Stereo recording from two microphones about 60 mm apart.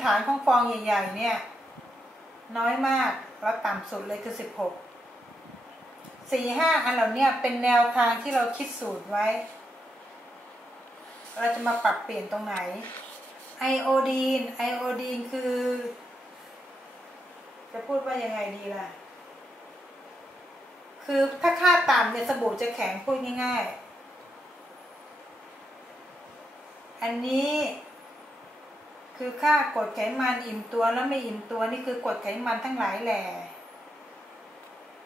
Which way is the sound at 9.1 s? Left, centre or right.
Centre.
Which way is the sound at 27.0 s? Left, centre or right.
Centre.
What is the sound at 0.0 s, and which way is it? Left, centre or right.
A woman's voice, centre.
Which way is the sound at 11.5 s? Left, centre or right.
Centre.